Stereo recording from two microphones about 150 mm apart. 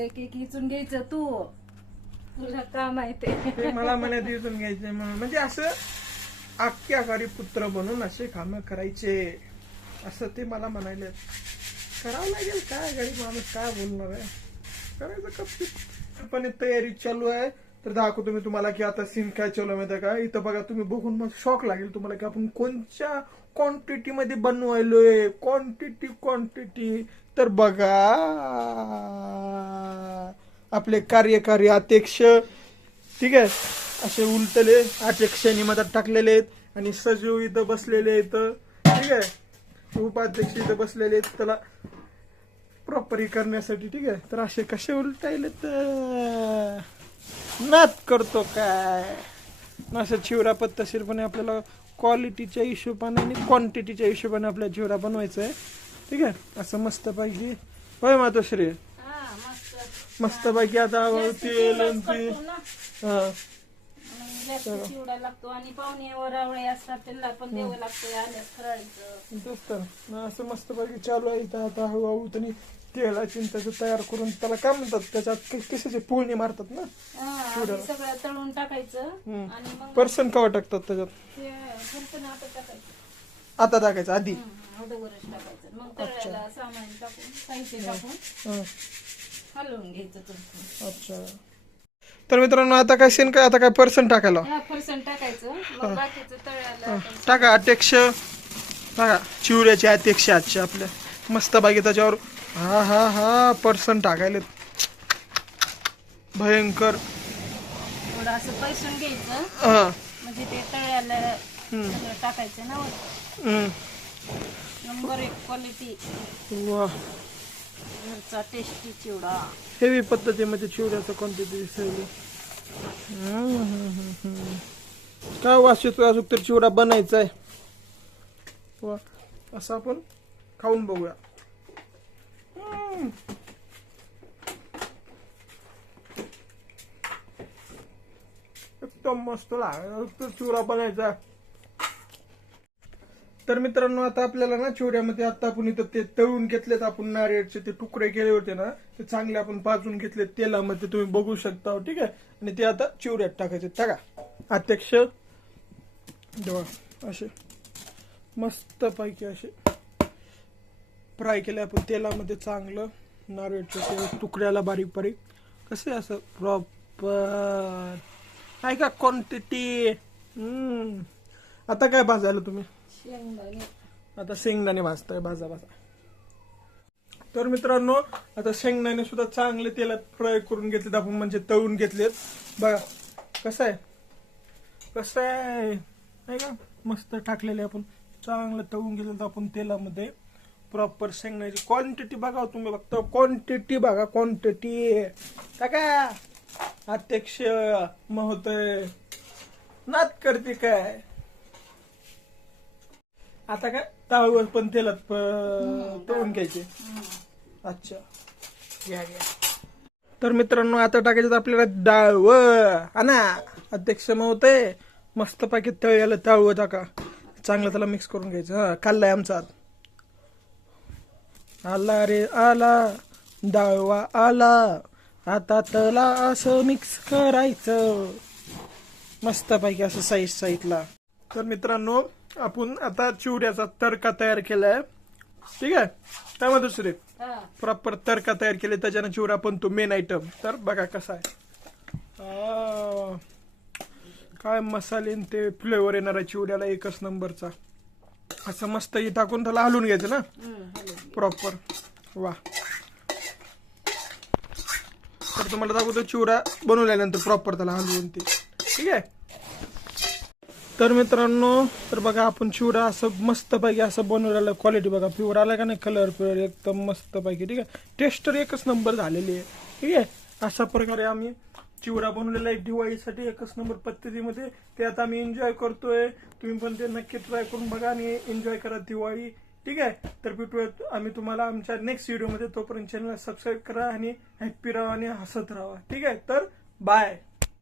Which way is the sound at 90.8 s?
5° left (ahead or behind).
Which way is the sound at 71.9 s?
20° left (ahead or behind).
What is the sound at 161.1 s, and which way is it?
Speech, 5° left (ahead or behind).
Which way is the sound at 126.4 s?
35° right (ahead or behind).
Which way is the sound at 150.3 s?
35° right (ahead or behind).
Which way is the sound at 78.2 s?
25° right (ahead or behind).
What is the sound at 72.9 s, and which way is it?
Rub, 15° left (ahead or behind).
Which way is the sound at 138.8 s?
20° right (ahead or behind).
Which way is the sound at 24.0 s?
15° right (ahead or behind).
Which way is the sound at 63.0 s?
5° left (ahead or behind).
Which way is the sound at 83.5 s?
Centre (ahead or behind).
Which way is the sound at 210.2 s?
5° left (ahead or behind).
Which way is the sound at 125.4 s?
45° right (ahead or behind).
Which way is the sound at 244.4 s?
10° left (ahead or behind).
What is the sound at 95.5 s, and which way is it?
Speech, centre (ahead or behind).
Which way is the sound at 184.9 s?
10° left (ahead or behind).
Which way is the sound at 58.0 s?
10° left (ahead or behind).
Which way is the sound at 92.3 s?
5° right (ahead or behind).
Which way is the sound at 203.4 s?
15° left (ahead or behind).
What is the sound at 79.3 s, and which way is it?
Rub, 10° left (ahead or behind).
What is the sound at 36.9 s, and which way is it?
Speech, 25° right (ahead or behind).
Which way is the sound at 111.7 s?
Centre (ahead or behind).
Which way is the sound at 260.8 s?
5° left (ahead or behind).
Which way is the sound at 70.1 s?
10° left (ahead or behind).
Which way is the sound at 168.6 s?
5° left (ahead or behind).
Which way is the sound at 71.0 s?
25° left (ahead or behind).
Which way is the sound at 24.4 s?
25° right (ahead or behind).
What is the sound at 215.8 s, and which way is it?
Speech, 5° left (ahead or behind).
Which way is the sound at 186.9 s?
10° left (ahead or behind).